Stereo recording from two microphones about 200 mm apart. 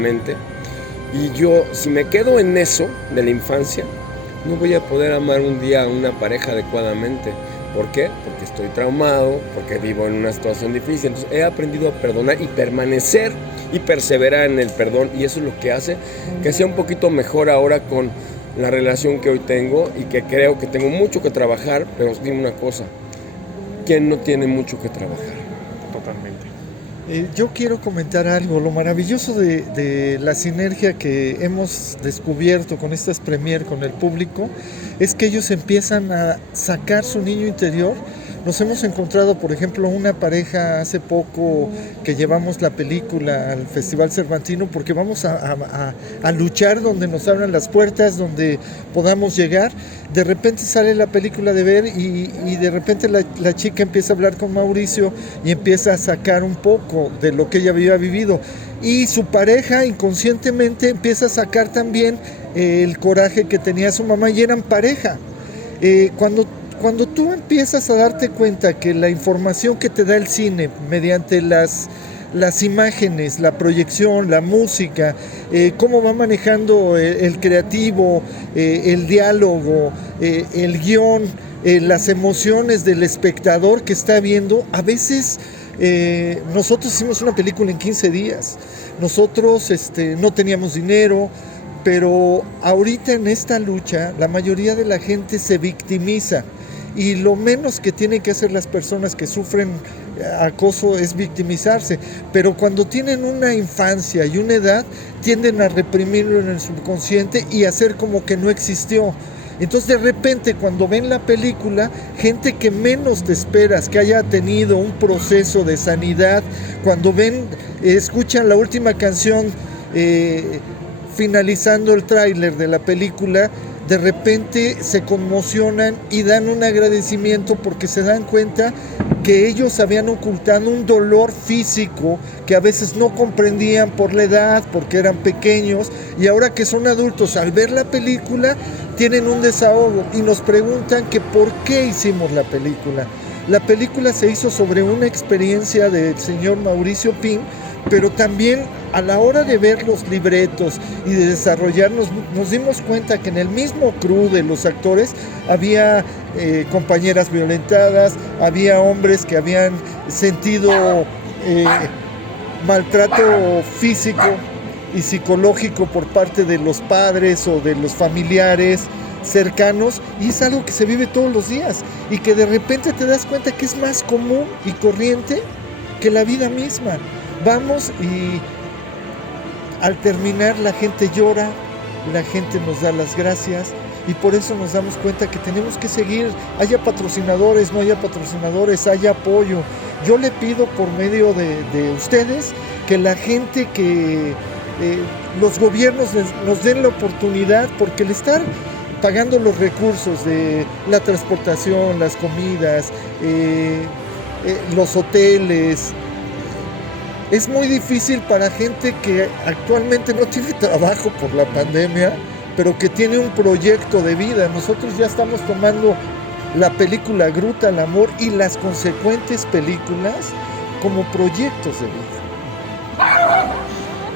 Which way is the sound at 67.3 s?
45° left (ahead or behind).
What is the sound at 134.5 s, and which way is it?
Speech, 45° left (ahead or behind).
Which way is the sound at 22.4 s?
50° left (ahead or behind).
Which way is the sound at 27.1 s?
50° left (ahead or behind).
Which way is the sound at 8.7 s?
50° left (ahead or behind).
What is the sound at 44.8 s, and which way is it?
Speech, 50° left (ahead or behind).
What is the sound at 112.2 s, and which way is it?
Speech, 50° left (ahead or behind).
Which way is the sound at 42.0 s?
50° left (ahead or behind).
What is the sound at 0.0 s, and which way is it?
Speech, 55° left (ahead or behind).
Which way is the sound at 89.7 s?
50° left (ahead or behind).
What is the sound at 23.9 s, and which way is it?
Speech, 50° left (ahead or behind).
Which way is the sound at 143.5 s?
45° left (ahead or behind).